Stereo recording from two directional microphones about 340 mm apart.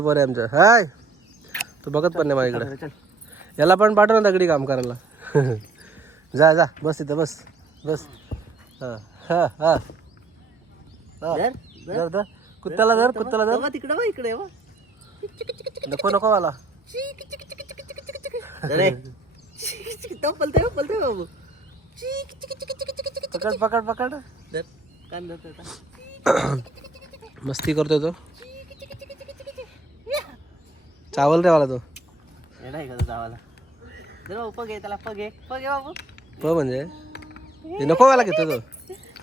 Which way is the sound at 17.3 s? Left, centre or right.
Centre.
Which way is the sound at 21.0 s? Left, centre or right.
Right.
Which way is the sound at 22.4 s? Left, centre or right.
Right.